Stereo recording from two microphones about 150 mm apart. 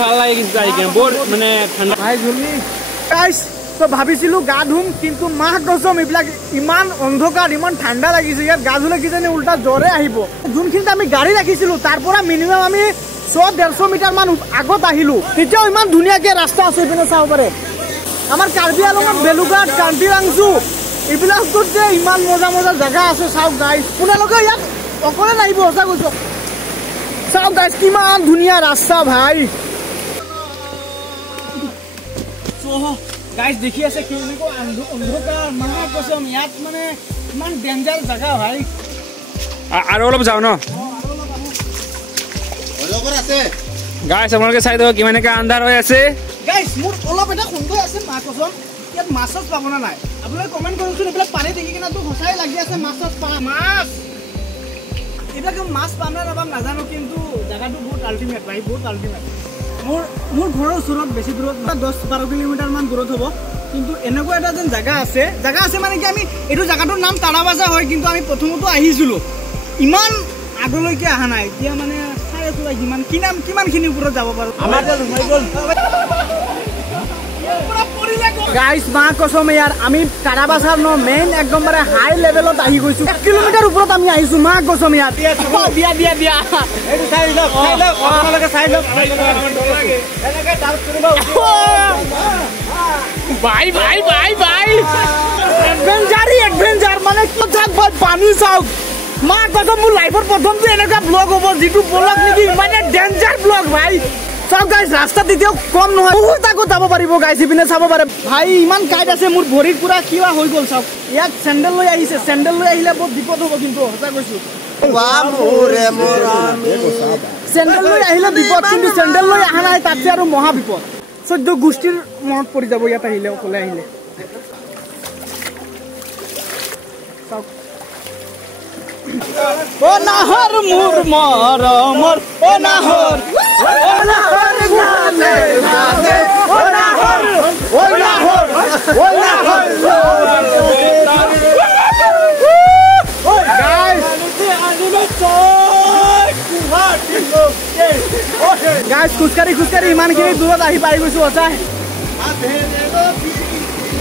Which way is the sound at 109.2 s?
Centre (ahead or behind).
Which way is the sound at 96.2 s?
5° right (ahead or behind).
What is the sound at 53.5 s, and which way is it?
Speech, 10° left (ahead or behind).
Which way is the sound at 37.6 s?
20° left (ahead or behind).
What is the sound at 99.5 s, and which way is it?
Speech, 15° right (ahead or behind).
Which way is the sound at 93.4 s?
10° right (ahead or behind).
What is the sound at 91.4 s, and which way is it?
Speech, 10° right (ahead or behind).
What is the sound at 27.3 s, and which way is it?
Speech, 15° left (ahead or behind).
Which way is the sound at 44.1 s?
25° left (ahead or behind).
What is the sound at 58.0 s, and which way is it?
Speech, 10° left (ahead or behind).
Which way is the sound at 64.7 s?
20° right (ahead or behind).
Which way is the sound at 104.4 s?
10° left (ahead or behind).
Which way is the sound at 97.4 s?
10° left (ahead or behind).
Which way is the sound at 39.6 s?
10° left (ahead or behind).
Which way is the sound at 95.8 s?
20° right (ahead or behind).